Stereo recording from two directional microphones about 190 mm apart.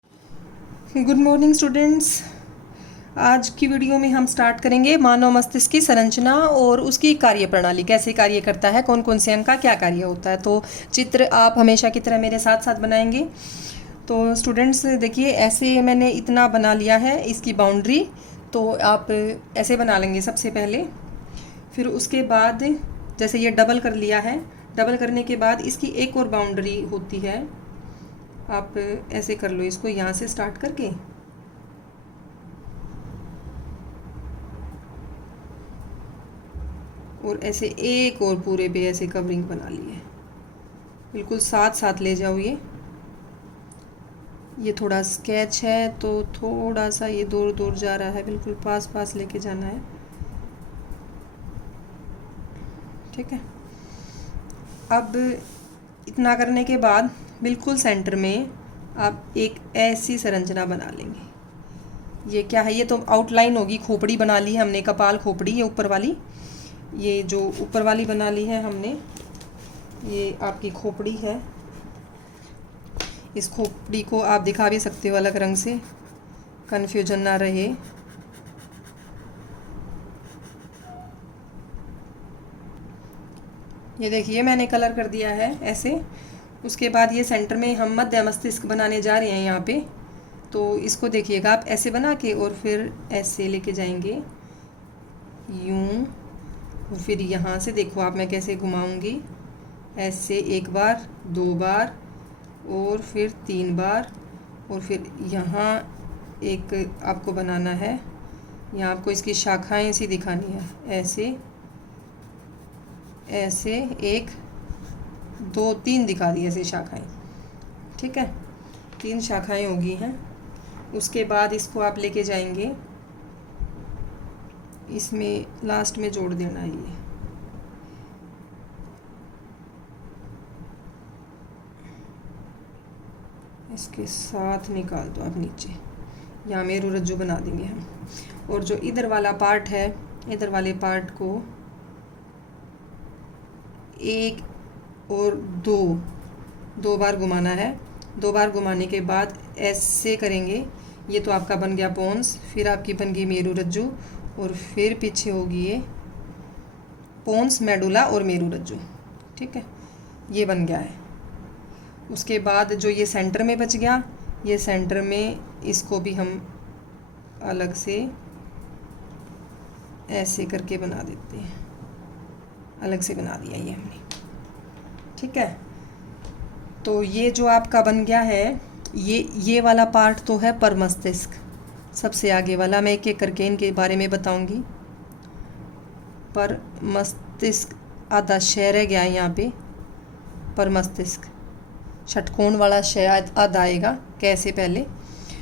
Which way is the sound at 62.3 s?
50° left (ahead or behind).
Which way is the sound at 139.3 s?
45° left (ahead or behind).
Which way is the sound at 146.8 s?
50° left (ahead or behind).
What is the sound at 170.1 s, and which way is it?
A woman's voice, 45° left (ahead or behind).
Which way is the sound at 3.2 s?
50° left (ahead or behind).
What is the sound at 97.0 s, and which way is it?
A woman's voice, 50° left (ahead or behind).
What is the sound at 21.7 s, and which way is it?
A woman's voice, 50° left (ahead or behind).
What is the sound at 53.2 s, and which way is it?
A woman's voice, 45° left (ahead or behind).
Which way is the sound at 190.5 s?
50° left (ahead or behind).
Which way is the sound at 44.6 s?
45° left (ahead or behind).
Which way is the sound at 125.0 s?
45° left (ahead or behind).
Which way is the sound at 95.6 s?
55° left (ahead or behind).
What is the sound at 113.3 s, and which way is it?
A woman's voice, 45° left (ahead or behind).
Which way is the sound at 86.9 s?
50° left (ahead or behind).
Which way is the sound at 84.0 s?
35° left (ahead or behind).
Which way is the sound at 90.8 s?
50° left (ahead or behind).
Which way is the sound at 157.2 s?
50° left (ahead or behind).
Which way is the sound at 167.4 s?
45° left (ahead or behind).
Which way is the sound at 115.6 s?
50° left (ahead or behind).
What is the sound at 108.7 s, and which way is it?
A woman's voice, 55° left (ahead or behind).